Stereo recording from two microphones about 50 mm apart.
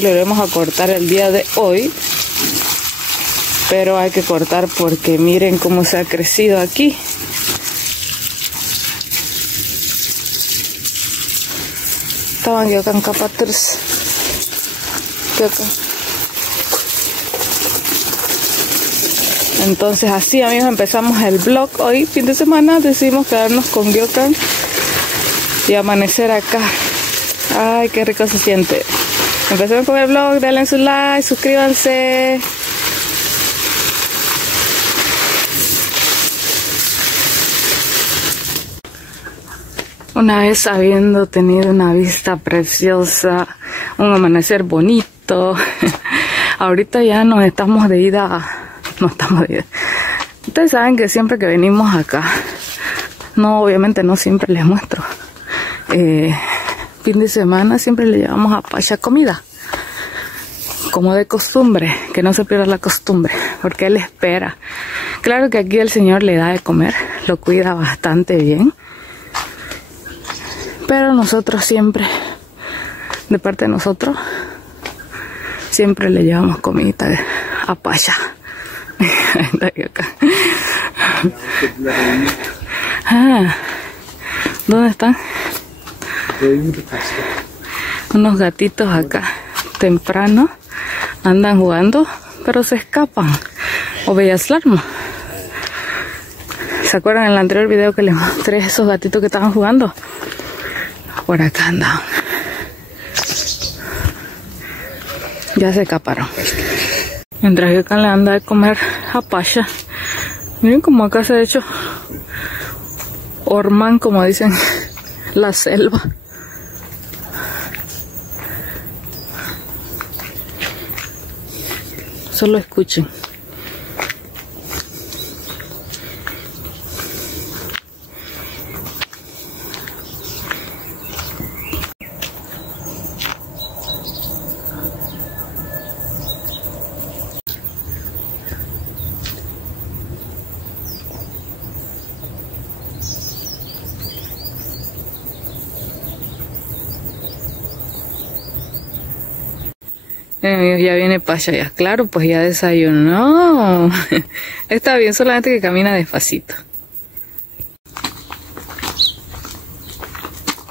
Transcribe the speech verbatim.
Le vamos a cortar el día de hoy, pero hay que cortar porque miren cómo se ha crecido aquí. Tawan yo kan kapaters. Entonces así, amigos, empezamos el vlog. Hoy fin de semana decidimos quedarnos con Gyokan y amanecer acá. Ay, qué rico se siente. Empecemos con el vlog, denle su like, suscríbanse. Una vez habiendo tenido una vista preciosa, un amanecer bonito, ahorita ya nos estamos de ida, no estamos de ida. Ustedes saben que siempre que venimos acá, no, obviamente no siempre les muestro, eh, fin de semana siempre le llevamos a Pasha comida, como de costumbre, que no se pierda la costumbre, porque él espera. Claro que aquí el señor le da de comer, lo cuida bastante bien, pero nosotros siempre, de parte de nosotros, siempre le llevamos comida a Pasha. Ah, ¿dónde están? Unos gatitos acá, temprano, andan jugando, pero se escapan. O Bellaslarma. ¿Se acuerdan en el anterior video que les mostré esos gatitos que estaban jugando? Por acá andaban. Ya se escaparon. Mientras que acá le anda de comer a Pasha. Miren como acá se ha hecho Orman, como dicen, la selva. Solo escuchen. Eh, ya viene Pasha, ya claro, pues ya desayunó. Está bien, solamente que camina despacito.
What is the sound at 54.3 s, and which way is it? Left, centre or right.
Speech, left.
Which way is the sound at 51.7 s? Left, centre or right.
Centre.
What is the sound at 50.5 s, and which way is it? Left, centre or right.
Speech, left.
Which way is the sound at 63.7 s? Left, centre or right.
Left.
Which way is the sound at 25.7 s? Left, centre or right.
Centre.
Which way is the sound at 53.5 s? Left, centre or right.
Left.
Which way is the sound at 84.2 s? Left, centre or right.
Left.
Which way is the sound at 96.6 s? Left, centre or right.
Left.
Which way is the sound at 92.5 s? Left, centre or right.
Left.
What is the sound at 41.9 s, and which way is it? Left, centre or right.
Speech, left.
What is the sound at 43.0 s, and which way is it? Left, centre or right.
Speech, left.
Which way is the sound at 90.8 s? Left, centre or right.
Left.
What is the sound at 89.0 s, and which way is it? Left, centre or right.
Speech, centre.